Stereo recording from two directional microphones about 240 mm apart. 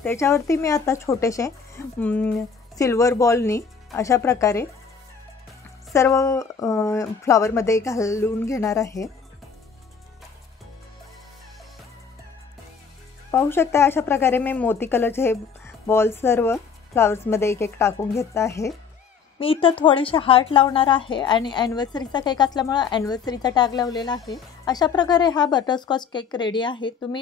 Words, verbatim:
त्याच्यावरती मी आता छोटेसे सिल्वर बॉलनी अशा प्रकारे सर्व फ्लावरमध्ये घालून घेणार आहे। पाहू शकता अशा प्रकारे मी मोती कलरचे हे बॉल सर्व फ्लावर्समध्ये एक एक टाकून घेत आहे। मी इथं थोडेसे हार्ट लावणार आहे आणि ॲनिव्हर्सरीचा केक असल्यामुळे ॲनिव्हर्सरीचा टॅग लावलेला आहे। अशा प्रकारे हा बटरस्कॉच केक रेडी आहे। तुम्ही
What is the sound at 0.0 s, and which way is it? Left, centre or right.
Speech, centre.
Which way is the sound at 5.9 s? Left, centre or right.
Centre.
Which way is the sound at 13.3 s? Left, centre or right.
Centre.